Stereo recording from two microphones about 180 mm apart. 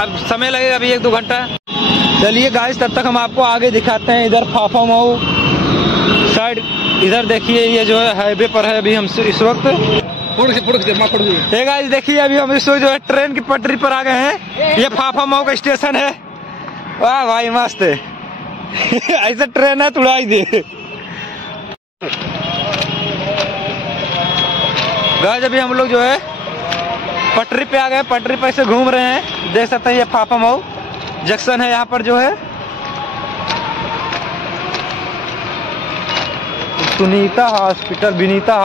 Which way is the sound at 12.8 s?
5° right (ahead or behind).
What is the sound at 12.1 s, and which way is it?
Speech, 25° right (ahead or behind).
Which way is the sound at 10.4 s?
65° right (ahead or behind).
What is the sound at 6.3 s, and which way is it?
Vehicle, 5° right (ahead or behind).